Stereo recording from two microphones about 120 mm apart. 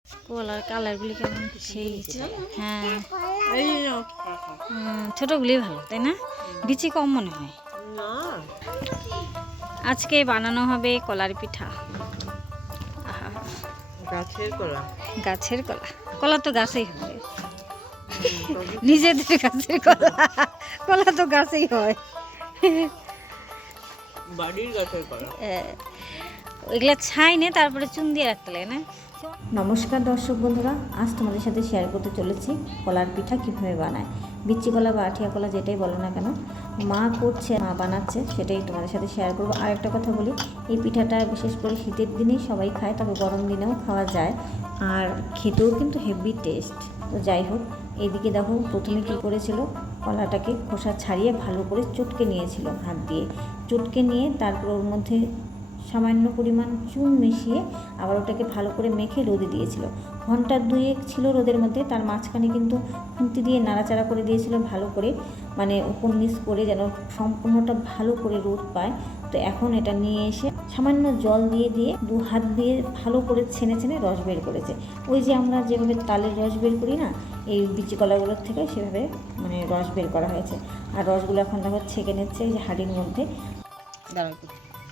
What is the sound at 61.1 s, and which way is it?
A woman's voice, centre (ahead or behind).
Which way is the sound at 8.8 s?
5° left (ahead or behind).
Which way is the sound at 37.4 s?
Centre (ahead or behind).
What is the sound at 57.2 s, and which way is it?
A woman's voice, centre (ahead or behind).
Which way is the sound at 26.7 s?
Centre (ahead or behind).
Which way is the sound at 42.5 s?
Centre (ahead or behind).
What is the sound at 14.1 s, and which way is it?
Speech, 30° left (ahead or behind).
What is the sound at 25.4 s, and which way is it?
A woman's voice, 5° right (ahead or behind).